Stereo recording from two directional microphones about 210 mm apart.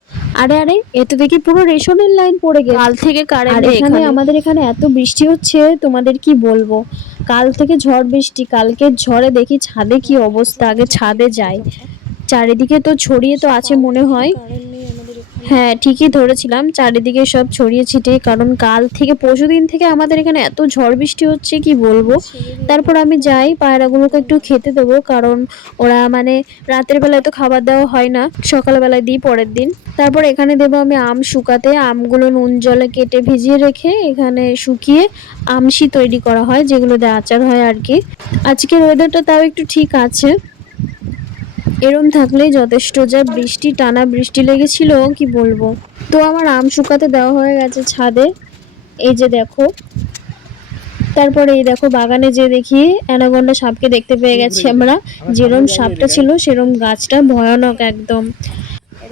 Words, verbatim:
আরে আরে এতে দেখি পুরো রেশনের লাইন পড়ে গেছে। কাল থেকে কারেন্ট এখানে আমাদের এখানে এত বৃষ্টি হচ্ছে তোমাদের কি বলবো, কাল থেকে ঝড় বৃষ্টি। কালকে ঝড়ে দেখি ছাদে কি অবস্থা, আগে ছাদে যাই। চারিদিকে তো ছড়িয়ে তো আছে মনে হয়, হ্যাঁ ঠিকই ধরেছিলাম, চারিদিকে সব ছড়িয়ে ছিটিয়ে। কারণ কাল থেকে পরশু দিন থেকে আমাদের এখানে এত ঝড় বৃষ্টি হচ্ছে কি বলবো। তারপর আমি যাই পায়রাগুলোকে একটু খেতে দেবো, কারণ ওরা মানে রাতের বেলায় তো খাবার দেওয়া হয় না, সকালবেলায় দিই পরের দিন। তারপর এখানে দেবো আমি আম শুকাতে। আমগুলো নুন জলে কেটে ভিজিয়ে রেখে এখানে শুকিয়ে আমশি তৈরি করা হয়, যেগুলো দিয়ে আচার হয় আর কি। আজকের ওয়েদারটা তাও একটু ঠিক আছে, এরম থাকলেই যথেষ্ট। যা বৃষ্টি টানা বৃষ্টি লেগেছিল কি বলবো। তো আমার আম শুকাতে দেওয়া হয়ে গেছে ছাদে, এই যে দেখো। তারপরে এই দেখো বাগানে যে দেখি অ্যানাকোন্ডা সাপকে দেখতে পেয়ে গেছি আমরা। যেরম সাপটা ছিল সেরম গাছটা ভয়ানক একদম।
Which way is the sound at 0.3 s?
55° left (ahead or behind).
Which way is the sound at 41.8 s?
45° left (ahead or behind).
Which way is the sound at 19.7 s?
45° left (ahead or behind).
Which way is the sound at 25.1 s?
50° left (ahead or behind).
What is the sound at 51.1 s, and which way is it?
Speech, 35° left (ahead or behind).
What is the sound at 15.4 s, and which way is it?
Speech, 40° left (ahead or behind).